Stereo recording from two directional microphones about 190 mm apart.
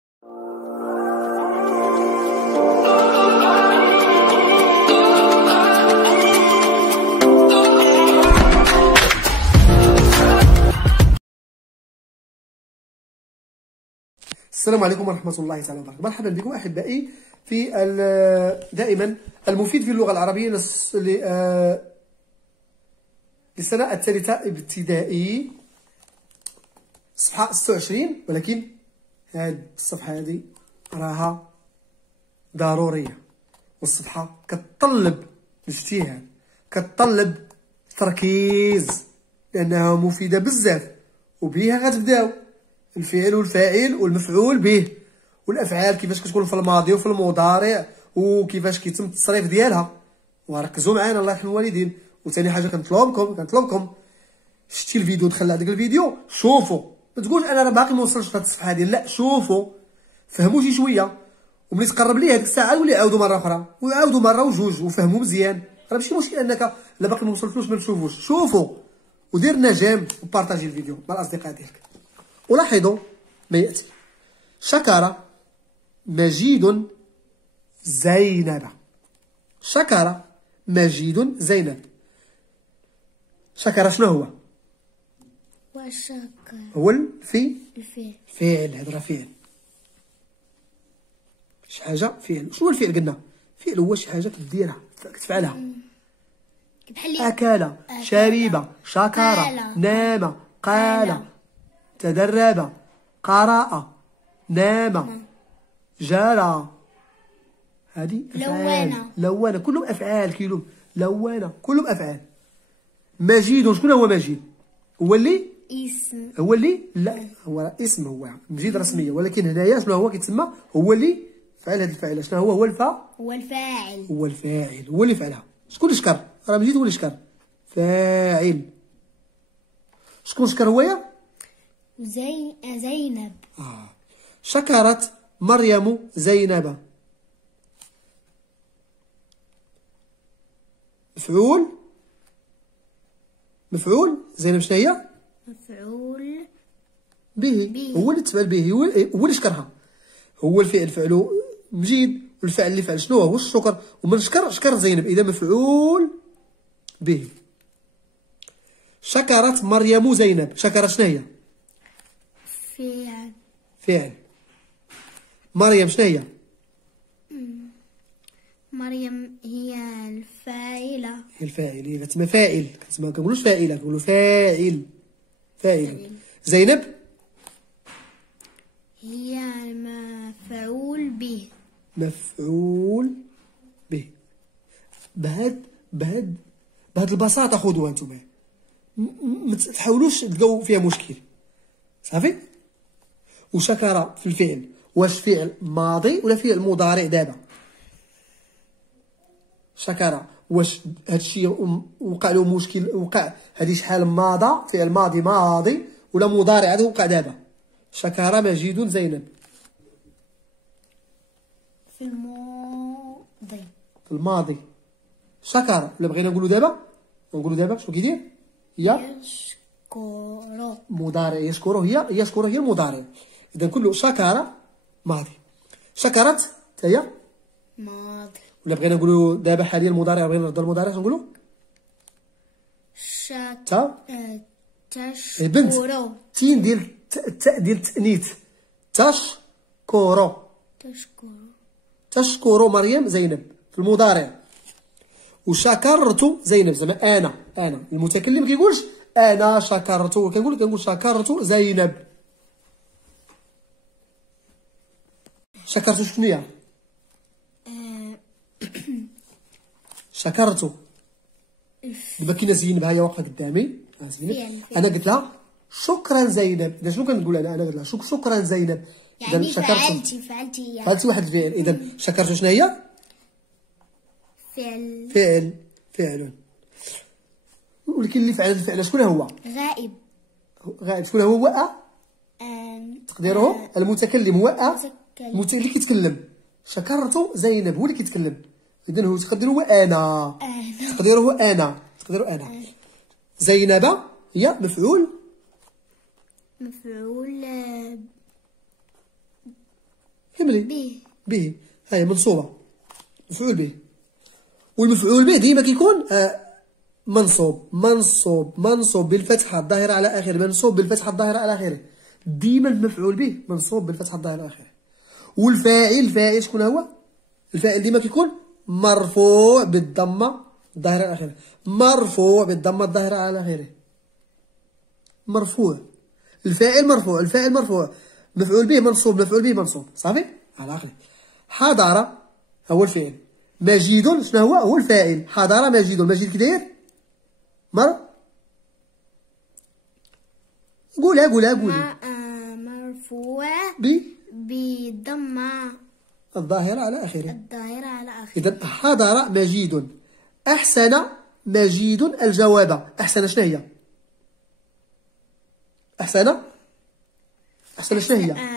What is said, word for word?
السلام عليكم ورحمة الله تعالى وبركاته. مرحبا بكم أحبائي في دائما المفيد في اللغة العربية للسنة الثالثة ابتدائي صفحة ستة وعشرين، ولكن هذه الصفحة هذه راها ضرورية، والصفحة كتطلب الاجتهاد، كتطلب تركيز، لأنها مفيدة بزاف، وبها غتبداو الفعل والفاعل والمفعول به، والافعال كيفاش كتكون في الماضي وفي المضارع، وكيفاش كيتم التصريف ديالها. وركزوا معنا الله يرحم الوالدين. وثاني حاجه كنطلبكم كنطلبكم شتي الفيديو دخل هذاك الفيديو شوفوا، ما تقولش انا راه باقي ما وصلتش لهاد الصفحه ديال، لا شوفوا فهموا شي شويه، وملي تقرب ليه هذيك الساعه ولي عاودوا مره اخرى وعاودوا مره وجوج وفهموا مزيان. راه ماشي مشكل انك لا باقي ما وصلتلوش ما تشوفوش، شوفوا ودير نجام وبارطاجي الفيديو مع الاصدقاء ديالك. ولاحظوا ما يأتي: شكر مجيد زينب. شكر مجيد زينب. شكر شنو هو؟ وشكر هو الفي الفعل. فعل، هذا راه فعل، شي حاجة فعل. شنو هو الفعل؟ قلنا فعل هو شي حاجة كديرها كتفعلها. بحال أكل، شرب، شكر، نام، قال، تدرب، قرأ، نام، جرى. هذه أفعال. لون، كلهم أفعال. كيلو لون، كلهم أفعال. مجيد، شكون هو مجيد؟ هو اللي اسم. هو اللي لا هو اسم، هو مجيد رسمية، ولكن هنايا شنو هو كيتسمى؟ هو اللي فعل هذه الفعل. شنو هو؟ هو الفا هو الفاعل. هو الفاعل، هو اللي فعلها. شكون اللي شكر؟ راه مجيد هو اللي شكر، فاعل. شكون شكر؟ هويا زي زينب. آه. شكرت مريم زينب. مفعول مفعول زينب شنو هي؟ مفعول به. به هو اللي تفعل به، هو هو اللي شكرها. هو الفعل فعله مجيد، والفعل اللي فعل شنو هو؟ الشكر. ومن شكر شكر زينب، اذا مفعول به. شكرت مريم زينب. شكرت شنو هي؟ فعل. فعل. مريم شنو هي؟ مريم هي الفاعلة. هي الفاعل، هي كتسمى فاعل، كتسمى ما كنقولوش فاعلة، كنقولوا فاعل. فاعل. زينب هي مفعول به. مفعول به. بهاد بهاد بهاد البساطة خذوها نتوما، ما تحاولوش تلقاو فيها مشكل، صافي. وشكر في الفعل، واش فعل ماضي ولا فعل مضارع دابا؟ شكرا. واش هادشي وقع له مشكل؟ وقع هذه شحال ماضى فعل الماضي ماضي ولا مضارع؟ هذا وقع دابا. شكر مجيد زينب. في الماضي. في الماضي. شكر. ولا بغينا نقولوا دابا؟ نقولوا دابا شنو كيدير؟ هي يشكر. مضارع. يشكر هي يشكر هي المضارع. إذا كله شكر ماضي. شكرت هي ماضي. ولا بغينا نقولوا دابا حاليا المضارع، بغينا نرد المضارع نقولوا شك تشكرو. بنت تين ديال التاء ديال التأنيث. تشكرو. تشكرو. تشكرو مريم زينب في المضارع. وشكرت زينب زعما انا انا المتكلم ما كيقولش انا شكرت، كنقول كنقول شكرت زينب. شكرت شنو هي؟ شكرت. دابا كاينه زينب ها هي واقفه قدامي. زينب انا قلت لها شكرا زينب. اذا شنو كنقول انا؟ انا قلت لها شكرا زينب. يعني فعلتي فعلتي فعلتي واحد الفعل. اذا شكرت شنو هي؟ فعل. فعل فعل. ولكن اللي فعل الفعل شكون هو؟ غائب. غائب شكون هو؟ هو تقديره المتكلم هو المتكلم اللي كيتكلم. شكرت زينب هو اللي كيتكلم. اذا هو تقديره هو انا. تقديره هو انا. تقديره انا. زينب هي مفعول. مفعول كملي به. به هاي منصوبه. مفعول به. والمفعول به ديما كيكون آه منصوب. منصوب منصوب بالفتحه الظاهره على اخره. منصوب بالفتحه الظاهره على اخره. ديما المفعول به منصوب بالفتحه الظاهره على اخره. والفاعل الفاعل شكون هو؟ الفاعل ديما كيكون مرفوع بالضمه الظاهره على اخره. مرفوع بالضمه الظاهره على اخره. مرفوع. الفاعل مرفوع. الفاعل مرفوع. مفعول به منصوب. مفعول به منصوب. صافي على اخره. حضر هو الفعل. مجيد شنو هو؟ هو الفاعل. حضر مجيد. مجيد كي داير؟ مر قولها قولها قولي. مرفوع ب بضمة الظاهرة على آخره. الظاهرة على آخره. إذا حضر مجيد. أحسن مجيد الجواب. أحسن شنو هي؟ أحسن أحسن شنو هي؟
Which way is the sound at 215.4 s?
25° right (ahead or behind).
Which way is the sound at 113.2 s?
15° right (ahead or behind).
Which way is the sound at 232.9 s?
45° left (ahead or behind).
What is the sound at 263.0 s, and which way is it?
A woman's voice, 25° right (ahead or behind).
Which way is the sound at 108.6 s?
40° left (ahead or behind).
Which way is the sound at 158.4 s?
35° right (ahead or behind).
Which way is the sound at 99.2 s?
45° left (ahead or behind).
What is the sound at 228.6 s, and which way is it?
Speech, 30° right (ahead or behind).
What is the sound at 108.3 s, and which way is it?
Speech, 45° left (ahead or behind).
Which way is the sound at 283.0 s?
20° right (ahead or behind).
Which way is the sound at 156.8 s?
30° right (ahead or behind).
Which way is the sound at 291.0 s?
30° right (ahead or behind).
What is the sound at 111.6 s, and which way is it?
Speech, 15° right (ahead or behind).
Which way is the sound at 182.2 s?
35° right (ahead or behind).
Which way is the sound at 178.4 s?
50° left (ahead or behind).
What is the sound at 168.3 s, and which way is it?
Speech, 50° left (ahead or behind).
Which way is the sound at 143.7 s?
30° right (ahead or behind).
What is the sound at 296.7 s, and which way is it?
Speech, 55° left (ahead or behind).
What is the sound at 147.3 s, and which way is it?
Speech, 25° right (ahead or behind).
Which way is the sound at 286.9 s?
15° right (ahead or behind).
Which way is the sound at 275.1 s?
35° right (ahead or behind).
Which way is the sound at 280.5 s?
20° right (ahead or behind).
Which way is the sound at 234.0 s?
40° left (ahead or behind).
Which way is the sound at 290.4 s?
35° left (ahead or behind).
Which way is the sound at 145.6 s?
50° left (ahead or behind).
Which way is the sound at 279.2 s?
40° left (ahead or behind).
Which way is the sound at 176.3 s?
35° right (ahead or behind).